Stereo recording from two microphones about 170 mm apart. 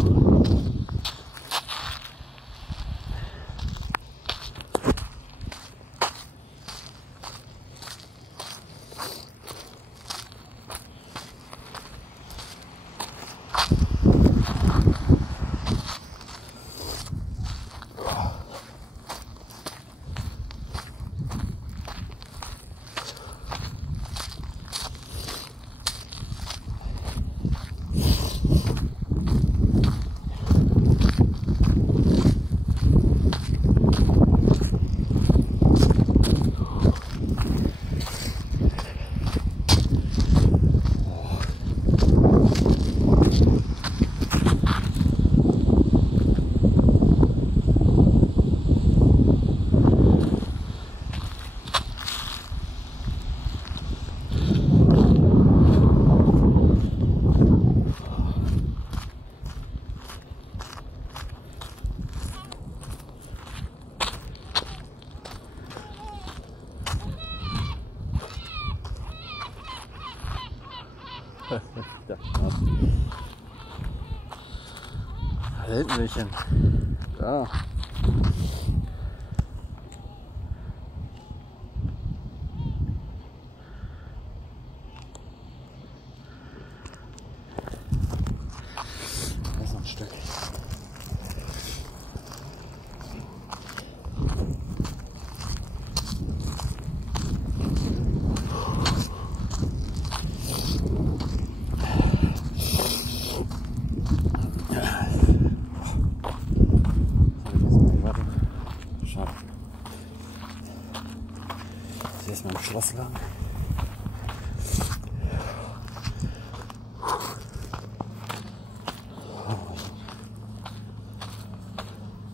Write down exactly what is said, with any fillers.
Da hinten will ich hin. Da. Da ist noch ein Stück. Erstmal im Schloss lang.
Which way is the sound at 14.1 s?
10° left (ahead or behind).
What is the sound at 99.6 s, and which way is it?
Biting, 20° left (ahead or behind).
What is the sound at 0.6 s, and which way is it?
Horse, 5° left (ahead or behind).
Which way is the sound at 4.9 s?
10° right (ahead or behind).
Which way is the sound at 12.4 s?
5° right (ahead or behind).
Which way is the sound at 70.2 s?
5° left (ahead or behind).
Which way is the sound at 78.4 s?
35° left (ahead or behind).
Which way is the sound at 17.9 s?
30° left (ahead or behind).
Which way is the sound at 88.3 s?
10° right (ahead or behind).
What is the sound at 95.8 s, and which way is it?
Biting, 10° right (ahead or behind).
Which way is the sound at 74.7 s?
25° left (ahead or behind).